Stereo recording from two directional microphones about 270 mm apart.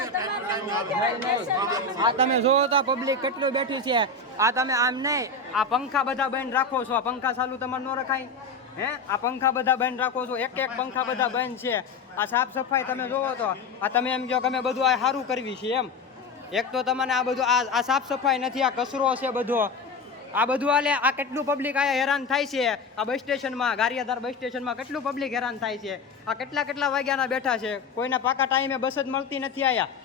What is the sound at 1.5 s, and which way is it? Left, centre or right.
Speech, centre.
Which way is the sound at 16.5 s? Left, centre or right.
Centre.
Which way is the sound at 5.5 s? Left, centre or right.
Centre.